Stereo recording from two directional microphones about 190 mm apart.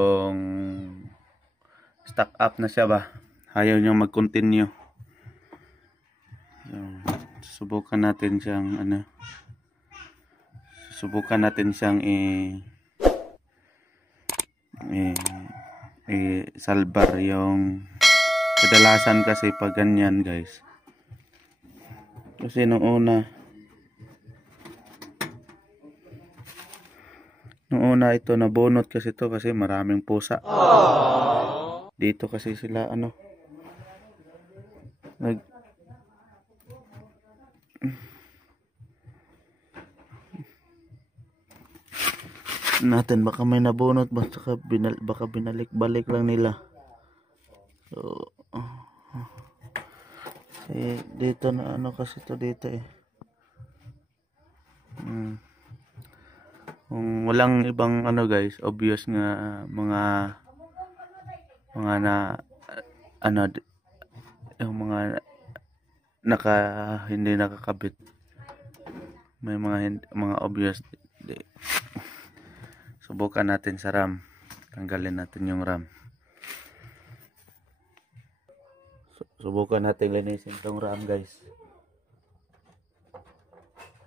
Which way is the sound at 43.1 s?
25° right (ahead or behind).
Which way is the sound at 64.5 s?
25° right (ahead or behind).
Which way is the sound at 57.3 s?
25° right (ahead or behind).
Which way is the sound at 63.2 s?
25° right (ahead or behind).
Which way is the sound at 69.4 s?
15° right (ahead or behind).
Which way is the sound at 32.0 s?
15° right (ahead or behind).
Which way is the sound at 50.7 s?
20° right (ahead or behind).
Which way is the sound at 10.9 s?
5° right (ahead or behind).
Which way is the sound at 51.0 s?
30° right (ahead or behind).